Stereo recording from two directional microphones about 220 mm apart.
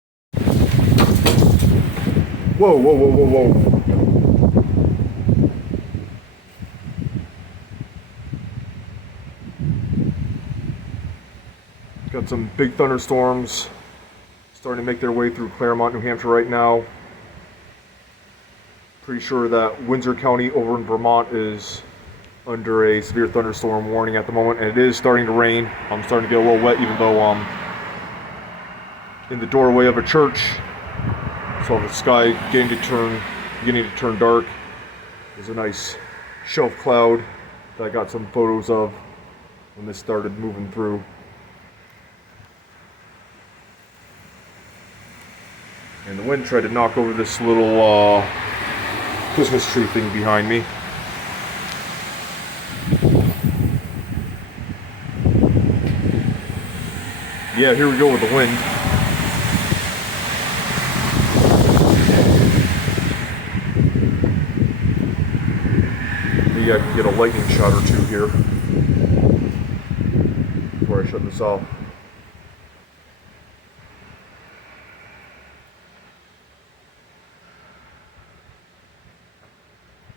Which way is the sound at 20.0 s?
15° left (ahead or behind).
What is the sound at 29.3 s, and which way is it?
Speech, 20° left (ahead or behind).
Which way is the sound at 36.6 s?
20° left (ahead or behind).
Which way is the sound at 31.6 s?
25° left (ahead or behind).